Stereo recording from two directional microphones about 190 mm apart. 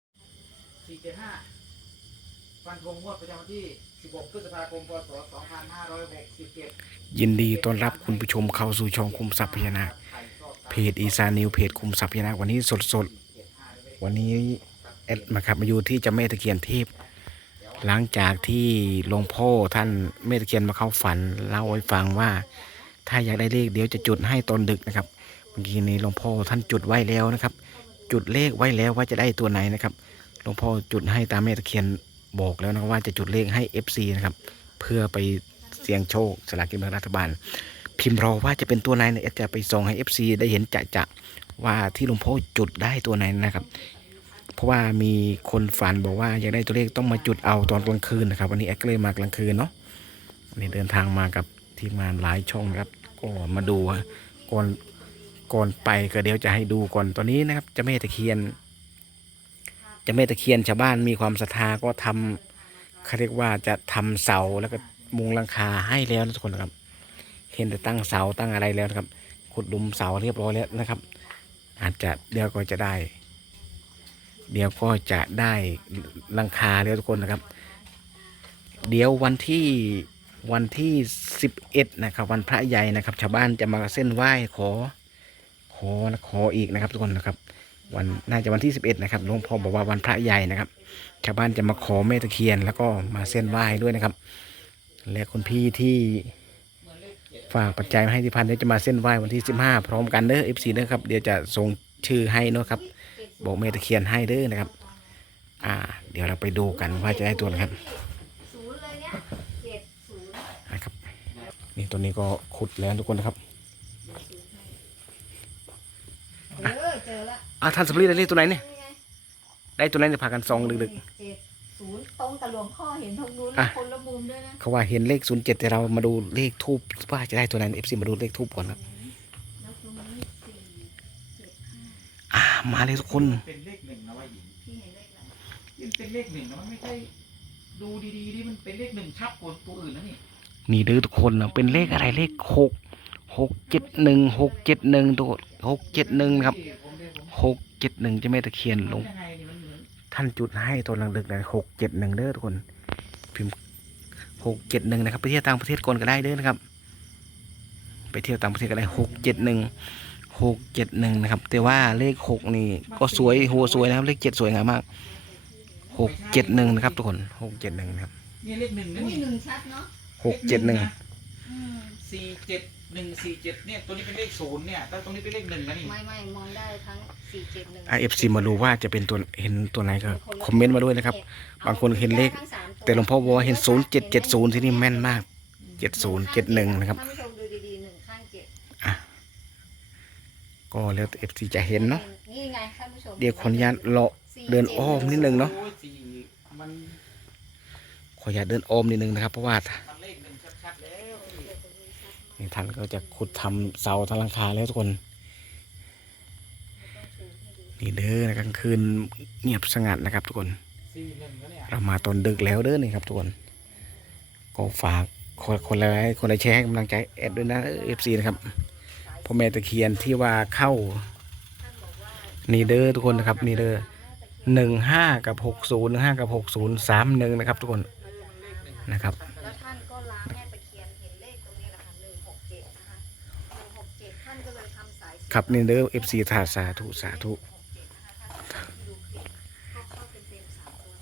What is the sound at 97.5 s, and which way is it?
Speech, 25° right (ahead or behind).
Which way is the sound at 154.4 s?
10° left (ahead or behind).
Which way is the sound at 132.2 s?
5° right (ahead or behind).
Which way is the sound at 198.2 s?
20° left (ahead or behind).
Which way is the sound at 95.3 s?
5° right (ahead or behind).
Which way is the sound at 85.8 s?
45° right (ahead or behind).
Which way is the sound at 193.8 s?
15° right (ahead or behind).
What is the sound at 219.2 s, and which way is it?
Speech, 25° left (ahead or behind).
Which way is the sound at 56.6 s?
20° right (ahead or behind).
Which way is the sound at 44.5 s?
15° right (ahead or behind).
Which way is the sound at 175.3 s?
35° left (ahead or behind).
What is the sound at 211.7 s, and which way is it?
Speech, 5° right (ahead or behind).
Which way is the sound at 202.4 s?
10° left (ahead or behind).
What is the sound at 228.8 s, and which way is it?
Speech, 5° right (ahead or behind).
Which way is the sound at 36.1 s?
20° left (ahead or behind).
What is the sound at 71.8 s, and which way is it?
Speech, 5° left (ahead or behind).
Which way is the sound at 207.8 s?
Centre (ahead or behind).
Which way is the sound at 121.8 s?
5° left (ahead or behind).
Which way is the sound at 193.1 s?
5° left (ahead or behind).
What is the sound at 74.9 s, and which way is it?
Speech, centre (ahead or behind).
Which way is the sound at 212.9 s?
25° right (ahead or behind).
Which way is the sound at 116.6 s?
10° left (ahead or behind).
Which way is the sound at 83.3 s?
5° right (ahead or behind).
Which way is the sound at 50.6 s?
10° right (ahead or behind).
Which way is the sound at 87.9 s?
20° right (ahead or behind).